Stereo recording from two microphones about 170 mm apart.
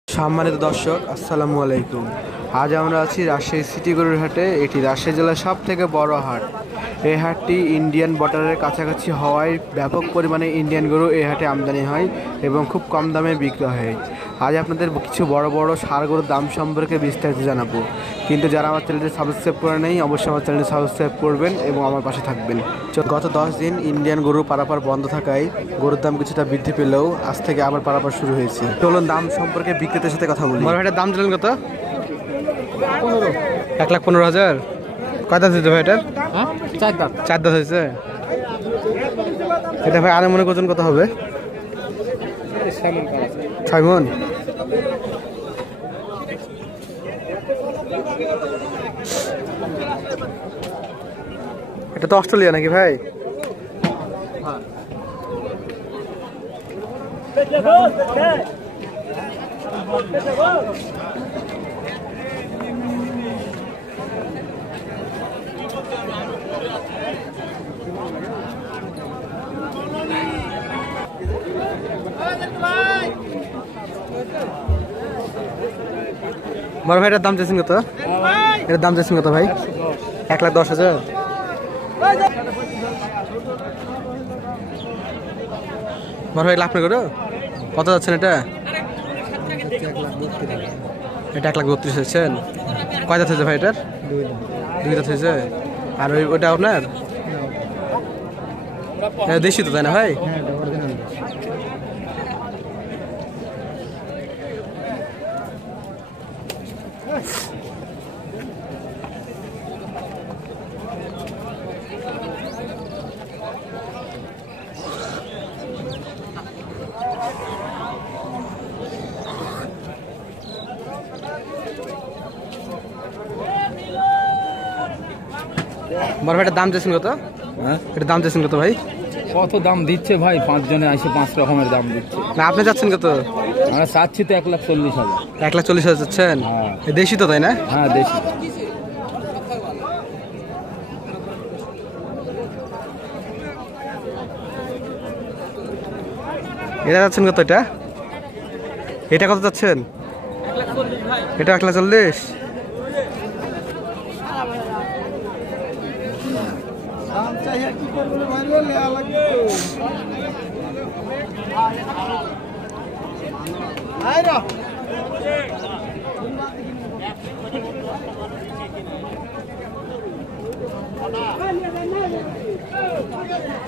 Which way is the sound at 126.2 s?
Centre (ahead or behind).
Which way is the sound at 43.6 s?
20° left (ahead or behind).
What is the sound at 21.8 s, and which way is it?
A man's voice, centre (ahead or behind).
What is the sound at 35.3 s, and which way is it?
A man's voice, 15° left (ahead or behind).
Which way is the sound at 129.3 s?
60° left (ahead or behind).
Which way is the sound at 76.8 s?
10° left (ahead or behind).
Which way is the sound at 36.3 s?
30° right (ahead or behind).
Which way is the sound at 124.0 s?
40° left (ahead or behind).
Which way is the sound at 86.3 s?
5° left (ahead or behind).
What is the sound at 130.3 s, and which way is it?
Speech, 60° left (ahead or behind).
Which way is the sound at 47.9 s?
40° right (ahead or behind).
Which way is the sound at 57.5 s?
30° left (ahead or behind).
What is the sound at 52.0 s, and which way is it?
Speech, 15° left (ahead or behind).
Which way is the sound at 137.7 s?
60° left (ahead or behind).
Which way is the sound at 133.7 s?
60° left (ahead or behind).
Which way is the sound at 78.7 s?
20° left (ahead or behind).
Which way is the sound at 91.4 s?
Centre (ahead or behind).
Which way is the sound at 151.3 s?
10° left (ahead or behind).